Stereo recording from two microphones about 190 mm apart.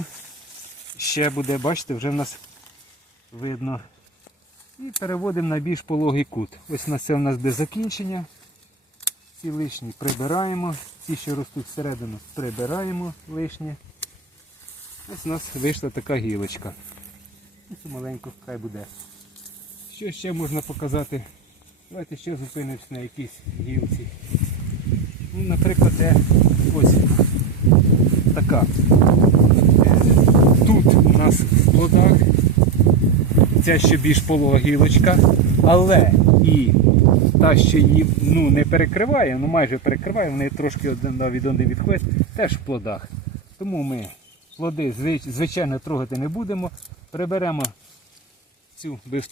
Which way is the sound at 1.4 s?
30° left (ahead or behind).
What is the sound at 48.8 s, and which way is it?
Speech, 30° left (ahead or behind).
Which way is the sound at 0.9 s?
20° left (ahead or behind).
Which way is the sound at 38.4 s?
40° left (ahead or behind).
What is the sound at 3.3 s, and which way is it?
Speech, 25° left (ahead or behind).